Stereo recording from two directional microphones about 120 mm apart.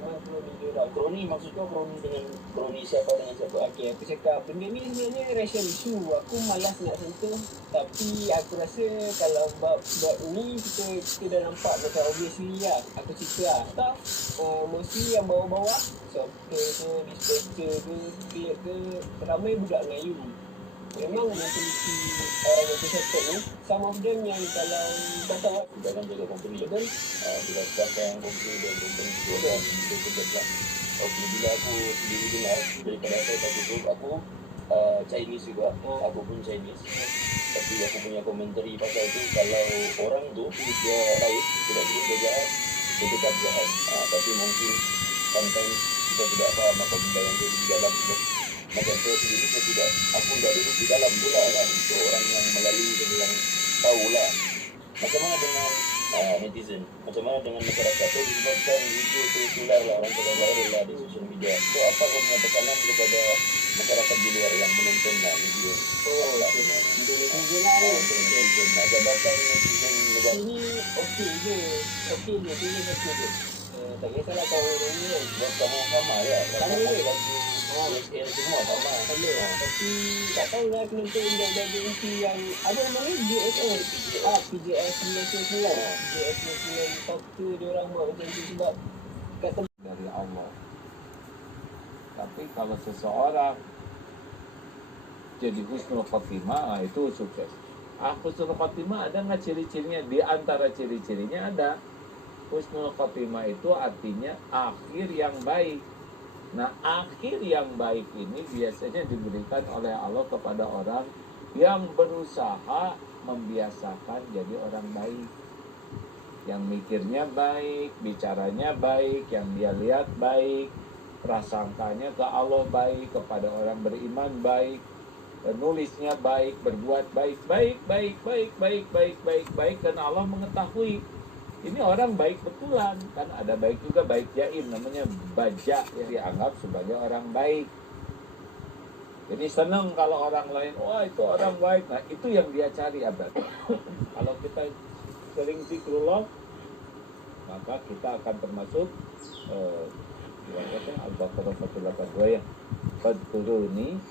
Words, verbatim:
Kroni, maksud kau kroni dengan kroni siapa dengan siapa? Okay, aku cakap benda ni sebenarnya racial issue. Aku malas nak sentuh, tapi aku rasa kalau bab, bab ni kita, kita dah nampak macam obviously lah. Aku cerita lah staff uh, mostly yang bawah-bawah, shopper ke, dispatcher ke, clerk ke, ramai budak Melayu. Memang mentaliti uh, masyarakat ni, some of them yang kalau tak tahu dalam jaga company betul, uh, bila sekarang company dan company tu dan kita kerja. Okay, bila aku sendiri dengar daripada apa aku tu, aku uh, Chinese juga, oh. aku pun Chinese. Tapi aku punya komentari pasal tu, kalau orang tu dia baik, tidak dia jahat, dia tetap jahat. Uh, tapi mungkin sometimes kita tidak faham apa benda yang dia di dalam tu. Macam tu sendiri saya tidak, aku dah duduk di dalam tu lah kan. So orang yang melalui dan yang tahu lah. Macam mana dengan uh, netizen, macam mana dengan masyarakat tu, disebabkan video tu tular lah, orang sudah viral lah di social media. So apa kau punya tekanan kepada masyarakat di luar yang menonton lah video? Oh lah, untuk netizen lah. Untuk netizen lah, jabatan netizen negara ini okey je, okey je, okey je, okey je. Uh, tak kisahlah kau orang ni kan, buat kamu sama je. Sama je. Yes, yes, semua sama. Sama. Tapi tak tahulah penonton jaga-jaga inti yang ada namanya P J S. Ah, P J S sembilan sembilan. P J S sembilan sembilan satu dia orang buat macam tu sebab kata dari Allah. Tapi kalau seseorang jadi husnul khatimah, itu sukses. Ah, husnul khatimah ada nggak ciri-cirinya? Di antara ciri-cirinya ada husnul khatimah itu artinya akhir yang baik. Nah, akhir yang baik ini biasanya diberikan oleh Allah kepada orang yang berusaha membiasakan jadi orang baik. Yang mikirnya baik, bicaranya baik, yang dia lihat baik, prasangkanya ke Allah baik, kepada orang beriman baik, penulisnya baik, berbuat baik, baik, baik, baik, baik, baik, baik, baik, dan Allah mengetahui. Ini orang baik betulan, kan ada baik juga, baik jaim, namanya baja, yang dianggap sebagai orang baik. Jadi senang kalau orang lain, wah itu orang baik, nah itu yang dia cari abad. Kalau kita sering zikrullah, maka kita akan termasuk uh, Al-Baqarah seratus delapan puluh dua ya. Fadkuruni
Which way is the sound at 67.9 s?
20° right (ahead or behind).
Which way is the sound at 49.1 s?
90° right.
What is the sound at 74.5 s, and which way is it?
Speech, 25° right (ahead or behind).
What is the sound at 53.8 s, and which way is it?
Speech, 70° right (ahead or behind).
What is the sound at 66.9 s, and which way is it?
Dental drill, 50° right (ahead or behind).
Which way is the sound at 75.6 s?
5° left (ahead or behind).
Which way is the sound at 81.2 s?
5° right (ahead or behind).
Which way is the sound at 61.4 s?
65° right (ahead or behind).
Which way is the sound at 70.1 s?
40° right (ahead or behind).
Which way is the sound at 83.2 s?
20° left (ahead or behind).